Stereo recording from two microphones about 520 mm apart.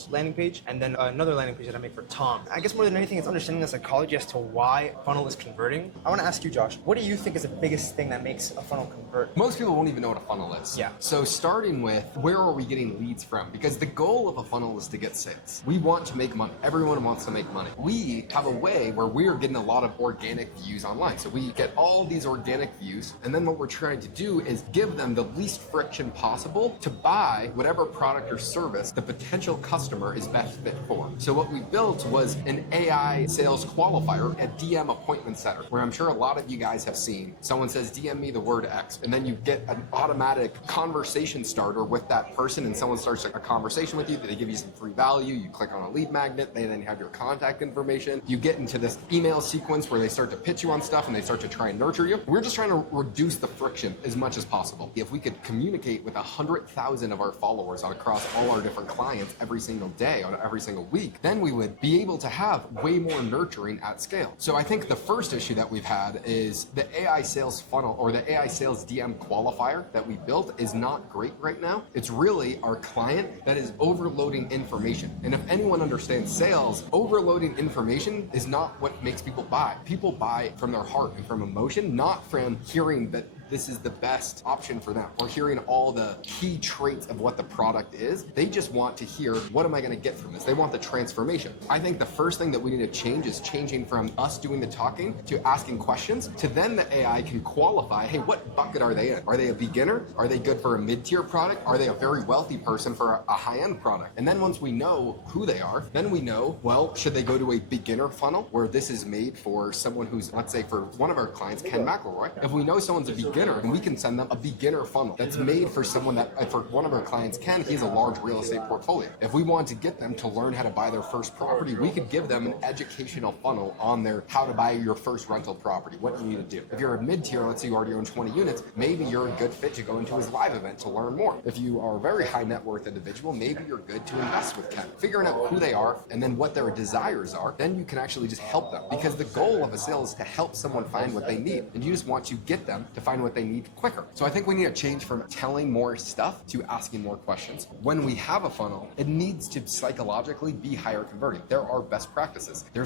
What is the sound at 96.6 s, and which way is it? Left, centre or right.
Speech, left.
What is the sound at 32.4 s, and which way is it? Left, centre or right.
Speech, left.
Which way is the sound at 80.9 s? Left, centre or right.
Left.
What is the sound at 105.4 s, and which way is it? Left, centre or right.
Speech, left.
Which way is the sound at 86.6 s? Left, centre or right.
Left.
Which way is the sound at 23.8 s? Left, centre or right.
Left.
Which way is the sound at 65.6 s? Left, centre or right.
Left.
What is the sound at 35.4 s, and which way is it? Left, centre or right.
Speech, left.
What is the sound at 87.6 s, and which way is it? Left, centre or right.
Speech, left.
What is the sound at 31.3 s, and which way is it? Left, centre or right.
Speech, left.